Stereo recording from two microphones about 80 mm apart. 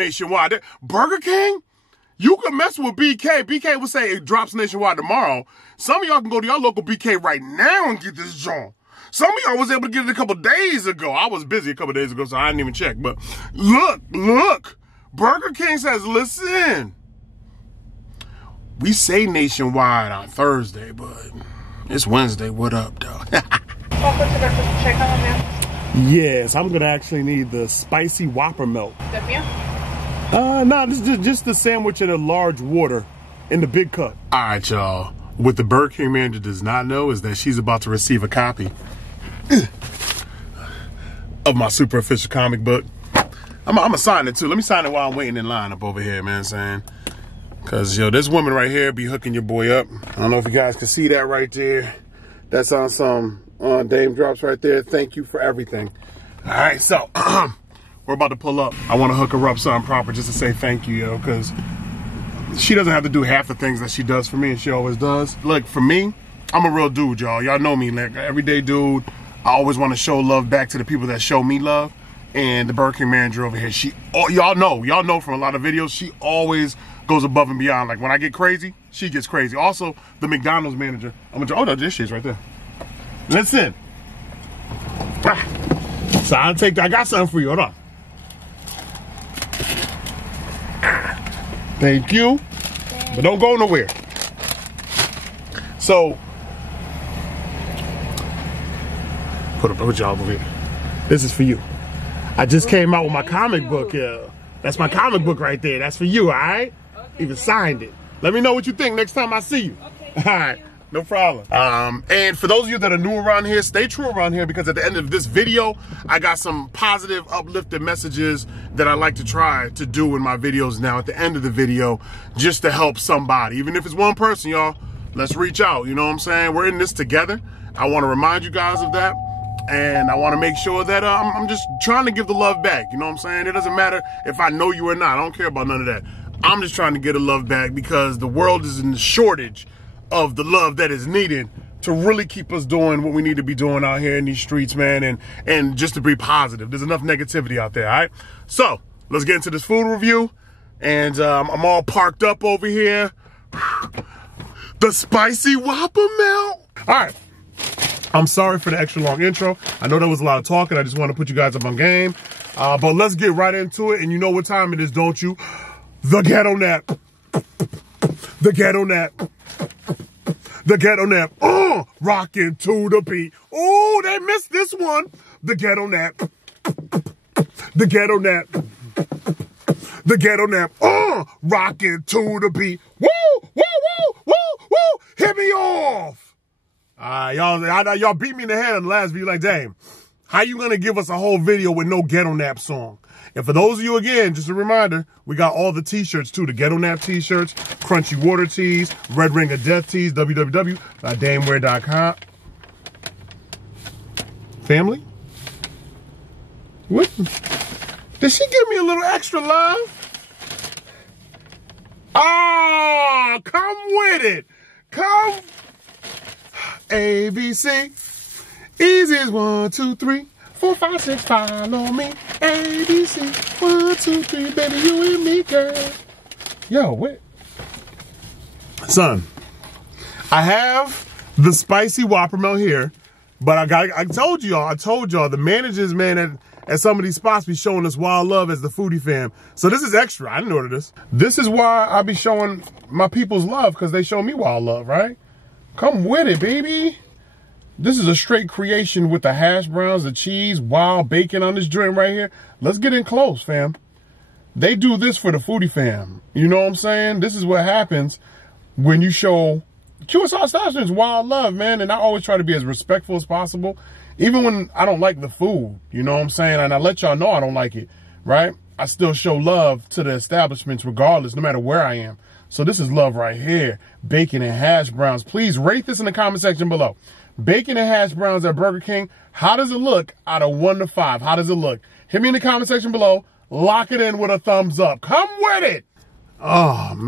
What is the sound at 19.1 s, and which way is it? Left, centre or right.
Speech, centre.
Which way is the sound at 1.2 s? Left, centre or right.
Centre.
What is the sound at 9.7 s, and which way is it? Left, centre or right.
Speech, centre.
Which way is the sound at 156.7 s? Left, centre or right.
Right.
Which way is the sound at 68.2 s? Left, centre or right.
Centre.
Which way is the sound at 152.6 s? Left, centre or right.
Centre.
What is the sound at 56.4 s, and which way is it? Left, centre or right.
Speech, centre.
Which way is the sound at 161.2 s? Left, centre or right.
Centre.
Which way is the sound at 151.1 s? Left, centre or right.
Centre.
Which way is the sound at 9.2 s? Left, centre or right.
Centre.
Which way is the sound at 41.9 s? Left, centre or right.
Centre.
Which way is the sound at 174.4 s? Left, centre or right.
Centre.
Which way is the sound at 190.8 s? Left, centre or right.
Left.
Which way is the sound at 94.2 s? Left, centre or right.
Centre.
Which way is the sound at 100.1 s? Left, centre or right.
Left.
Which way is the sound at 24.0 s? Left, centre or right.
Centre.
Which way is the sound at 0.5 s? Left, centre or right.
Centre.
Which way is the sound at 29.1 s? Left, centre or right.
Centre.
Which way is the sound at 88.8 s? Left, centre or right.
Left.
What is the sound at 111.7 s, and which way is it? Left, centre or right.
A man's voice, centre.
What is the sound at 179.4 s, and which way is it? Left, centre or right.
Beatboxing, right.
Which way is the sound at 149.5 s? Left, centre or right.
Centre.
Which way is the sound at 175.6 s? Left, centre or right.
Right.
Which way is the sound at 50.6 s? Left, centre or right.
Right.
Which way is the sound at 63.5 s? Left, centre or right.
Centre.